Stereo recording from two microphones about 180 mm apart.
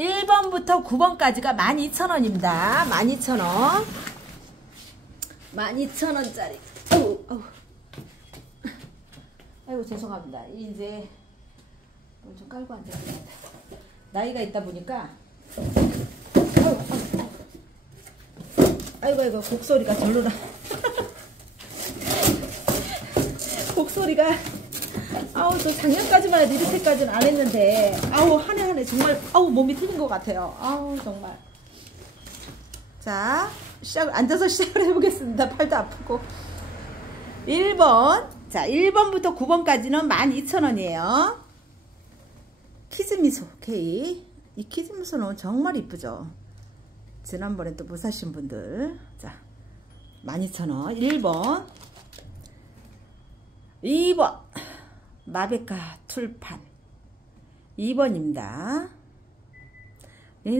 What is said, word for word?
일 번부터 구 번까지가 만 이천 원입니다. 만 이천 원. 만 이천 원짜리. 어우, 어우. 아이고, 죄송합니다. 이제 뭘 좀 깔고 앉아야겠다. 나이가 있다 보니까. 아이고, 아이고, 아이고, 곡소리가 절로 나. 곡소리가. 아우, 저 작년까지만 해도 이렇게까지는 안 했는데, 아우, 한 해 한 해 정말, 아우, 몸이 틀린 것 같아요. 아우, 정말. 자, 시작을, 앉아서 시작을 해보겠습니다. 팔도 아프고. 일 번. 자, 일 번부터 구 번까지는 만 이천 원이에요. 키즈미소 K. 이 키즈미소는 정말 이쁘죠? 지난번에 또 못 사신 분들. 자, 만 이천 원. 일 번. 이 번. 마베카 툴판 이 번입니다.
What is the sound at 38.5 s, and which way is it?
A woman's voice, 5° right (ahead or behind).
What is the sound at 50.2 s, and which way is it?
Speech, 25° right (ahead or behind).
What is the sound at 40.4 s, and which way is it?
A woman's voice, 5° right (ahead or behind).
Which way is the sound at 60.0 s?
10° right (ahead or behind).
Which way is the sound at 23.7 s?
45° right (ahead or behind).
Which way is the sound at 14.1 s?
30° right (ahead or behind).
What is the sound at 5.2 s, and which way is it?
Speech, 50° right (ahead or behind).